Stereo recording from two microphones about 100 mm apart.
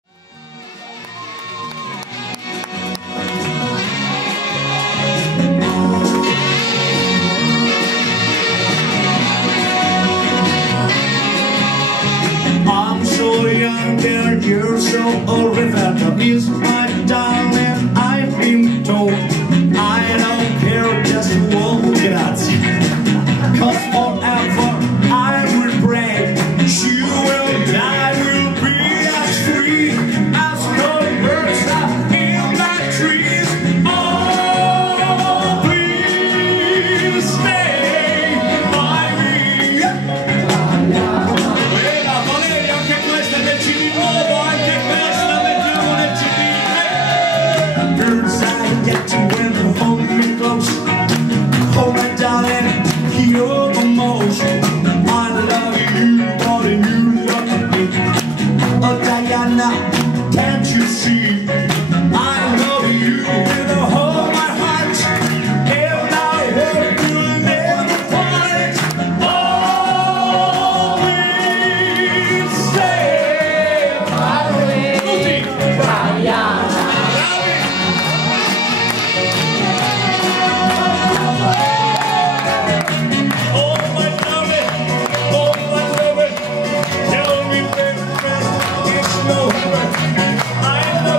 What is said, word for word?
I'm so young and you're so old, Rebecca is my darling, I've been told. I don't care, just walk it out, cause forever I will pray. She will die, will be as free as the birds are in the trees. Oh, please stay by me. Bella, volevi anche questa del C D nuovo, anche questa mettiamo nel C D. Birds I get to when the home is close. Oh my darling, you're the most. I love you, but you love me. Oh Diana, can't you see? I love you with all my heart. If I hope you'll never find. Oh, please stay by me. Tutti, Diana. I love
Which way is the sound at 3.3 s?
35° left (ahead or behind).